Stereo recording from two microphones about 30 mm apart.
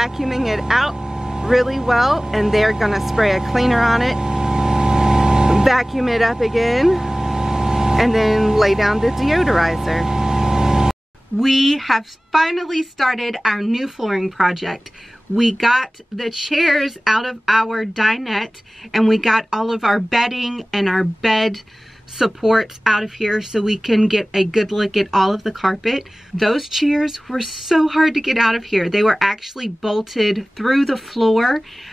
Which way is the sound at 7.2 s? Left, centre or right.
Centre.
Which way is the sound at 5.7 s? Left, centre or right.
Centre.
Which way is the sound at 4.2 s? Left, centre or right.
Right.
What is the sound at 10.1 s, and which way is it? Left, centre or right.
Vehicle, centre.